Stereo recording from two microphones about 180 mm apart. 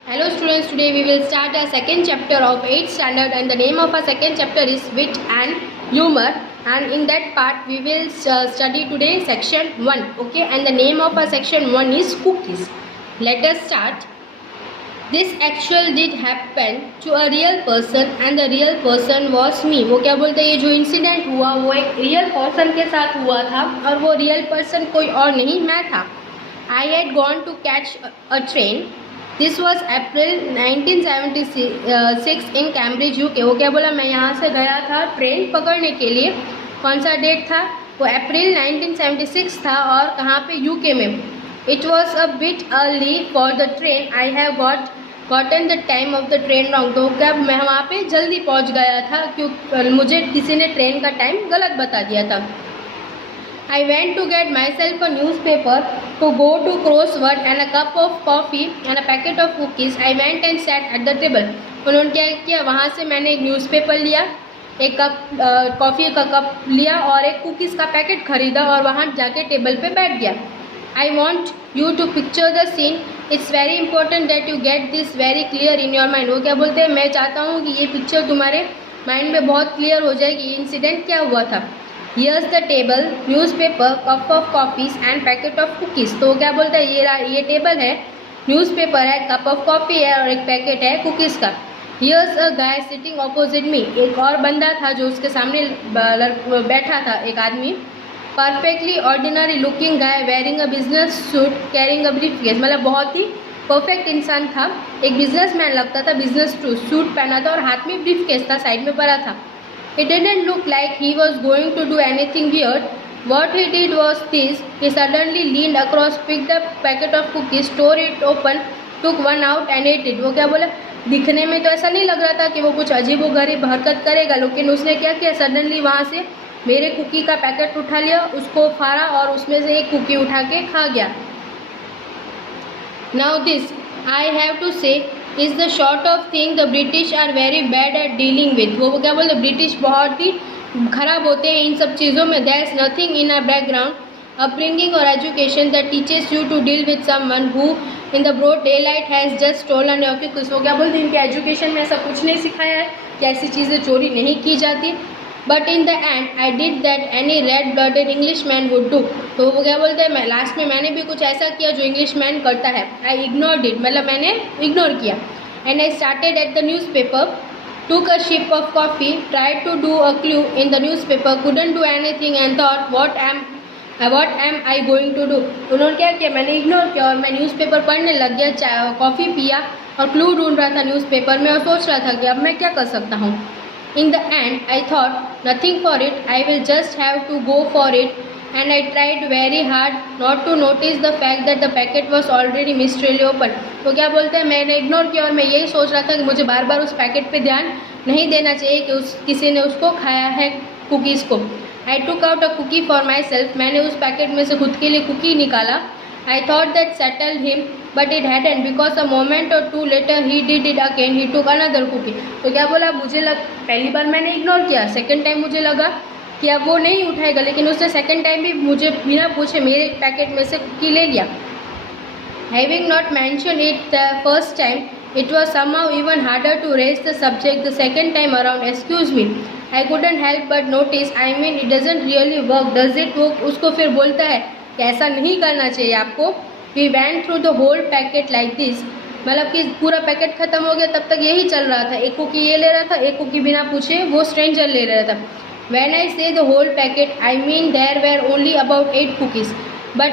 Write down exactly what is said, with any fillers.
Hello students, today we will start a second chapter of eighth standard, and the name of our second chapter is Wit and Humor, and in that part we will uh, study today section one. Okay, and the name of our section one is cookies. Let us start. This actual did happen to a real person and the real person was me. वो क्या बोलते हैं, ये जो incident हुआ वो एक real person के साथ हुआ था और वो रियल पर्सन कोई और नहीं, मैं था. I had gone to catch a train. This was April nineteen seventy-six in Cambridge, U K. वो क्या बोला, मैं यहाँ से गया था ट्रेन पकड़ने के लिए. कौन सा डेट था वो? अप्रैल नाइनटीन सेवेंटी सिक्स था और कहाँ पे? यूके में. It was a bit early for the train. I have got gotten the time of the train wrong. तो क्या मैं वहाँ पे जल्दी पहुँच गया था क्योंकि मुझे किसी ने ट्रेन का टाइम गलत बता दिया था. I went to get myself a newspaper to go to crossword and a cup of coffee and a packet of cookies. I went and sat at the table. उन्होंने क्या किया, वहाँ से मैंने एक न्यूज़पेपर लिया, एक कप कॉफ़ी का कप लिया और एक कुकीज़ का पैकेट ख़रीदा और वहाँ जाके टेबल पे बैठ गया. I want you to picture the scene. It's very important that you get this very clear in your mind. वो क्या बोलते हैं, मैं चाहता हूँ कि ये पिक्चर तुम्हारे माइंड में बहुत क्लियर हो जाए कि इंसिडेंट क्या हुआ था. Here's the table, newspaper, cup of coffees and packet of cookies. तो क्या बोलता है, ये ये टेबल है, न्यूज़पेपर है, कप ऑफ कॉफ़ी है और एक पैकेट है कुकीज़ का. Here's a guy sitting opposite me. एक और बंदा था जो उसके सामने बैठा था, एक आदमी. Perfectly ordinary looking guy wearing a business suit carrying a briefcase. मतलब बहुत ही परफेक्ट इंसान था, एक बिजनेसमैन लगता था, बिजनेस सूट पहना था और हाथ में ब्रीफकेस था, साइड में पड़ा था. It didn't look like he was going to do anything weird. What he did was this: he suddenly leaned across, picked up a packet of cookies, tore it open, took one out and ate it. वो क्या बोला, दिखने में तो ऐसा नहीं लग रहा था कि वो कुछ अजीबोगरीब हरकत करेगा, लेकिन उसने क्या किया, सडनली वहाँ से मेरे कुकी का पैकेट उठा लिया, उसको फाड़ा और उसमें से एक कुकी उठा के खा गया. Now this, I have to say, is the sort of thing the British are very bad at dealing with. वो क्या बोलते, ब्रिटिश बहुत ही ख़राब होते हैं इन सब चीज़ों में. There is nothing in our background, upbringing or education that teaches you to deal with someone who in the broad daylight has just stolen your cookies. वो क्या बोलते, इनके एजुकेशन में ऐसा कुछ नहीं सिखाया है कि ऐसी चीज़ें चोरी नहीं की जाती. But in the end, I did that any red-blooded Englishman would do. तो वो क्या बोलते हैं, मैं लास्ट में मैंने भी कुछ ऐसा किया जो इंग्लिशमैन करता है. I ignored it, मतलब मैंने इग्नोर किया. And I started at the newspaper, took a sip of coffee, tried to do a clue in the newspaper, couldn't do anything and thought, what am what am I going to do? उन्होंने क्या किया, मैंने ignore किया और मैं newspaper पढ़ने लग गया, चाय कॉफ़ी पिया और क्लू ढूंढ रहा था न्यूज़पेपर में और सोच रहा था कि अब मैं क्या कर सकता हूँ. In the end, I thought, nothing for it, I will just have to go for it, and I tried very hard not to notice the fact that the packet was already mysteriously open. तो क्या बोलते हैं, मैंने ignore किया और मैं यही सोच रहा था कि मुझे बार बार उस पैकेट पे ध्यान नहीं देना चाहिए कि उस किसी ने उसको खाया है कुकीज़ को. I took out a cookie for myself. मैंने उस पैकेट में से खुद के लिए कुकी निकाला. I thought that settled him, but it hadn't, because a moment or two later he did it again. He took another cookie. तो क्या बोला, मुझे लग पहली बार मैंने इग्नोर किया, सेकंड टाइम मुझे लगा कि अब वो नहीं उठाएगा, लेकिन उसने सेकंड टाइम भी मुझे बिना पूछे मेरे पैकेट में से कुकी ले लिया. Having not mentioned it the first time, it was somehow even harder to raise the subject the second time around. Excuse me, I couldn't help but notice. I mean, it doesn't really work, does it? वो उसको फिर बोलता है कि ऐसा नहीं करना चाहिए आपको. We went through the whole packet like this. मतलब कि पूरा पैकेट ख़त्म हो गया तब तक यही चल रहा था, एक कुकी ये ले रहा था, एक कुकी बिना पूछे वो स्ट्रेंजर ले रहा था. When I say the whole packet, I mean there were only about eight cookies.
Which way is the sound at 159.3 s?
25° right (ahead or behind).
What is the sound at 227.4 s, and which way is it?
A man's voice, 20° right (ahead or behind).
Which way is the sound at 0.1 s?
25° right (ahead or behind).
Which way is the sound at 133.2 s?
25° right (ahead or behind).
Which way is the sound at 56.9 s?
20° right (ahead or behind).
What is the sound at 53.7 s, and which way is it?
A woman's voice, 20° right (ahead or behind).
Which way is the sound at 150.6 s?
15° right (ahead or behind).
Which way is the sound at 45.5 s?
20° right (ahead or behind).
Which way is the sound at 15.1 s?
25° right (ahead or behind).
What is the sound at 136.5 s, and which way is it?
A woman's voice, 25° right (ahead or behind).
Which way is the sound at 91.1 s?
20° right (ahead or behind).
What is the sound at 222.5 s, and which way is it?
A woman's voice, 20° right (ahead or behind).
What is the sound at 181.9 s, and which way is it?
A woman's voice, 20° right (ahead or behind).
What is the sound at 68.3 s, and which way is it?
A woman's voice, 20° right (ahead or behind).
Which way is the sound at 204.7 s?
25° right (ahead or behind).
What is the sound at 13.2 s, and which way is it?
A woman's voice, 25° right (ahead or behind).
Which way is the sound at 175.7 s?
10° right (ahead or behind).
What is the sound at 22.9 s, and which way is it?
A woman's voice, 10° right (ahead or behind).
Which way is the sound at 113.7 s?
20° right (ahead or behind).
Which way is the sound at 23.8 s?
20° right (ahead or behind).